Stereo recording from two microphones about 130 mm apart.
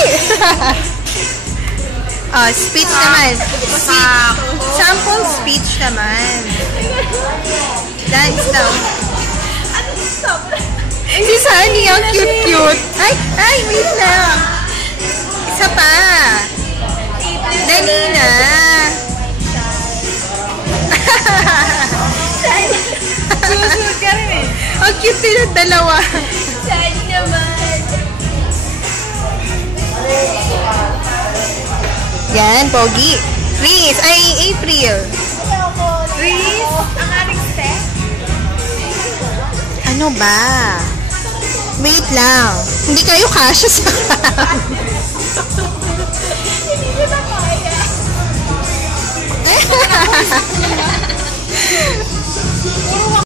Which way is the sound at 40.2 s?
Centre (ahead or behind).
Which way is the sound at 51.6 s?
5° left (ahead or behind).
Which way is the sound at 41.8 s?
10° left (ahead or behind).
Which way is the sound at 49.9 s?
10° left (ahead or behind).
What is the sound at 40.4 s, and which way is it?
A child's voice, 20° left (ahead or behind).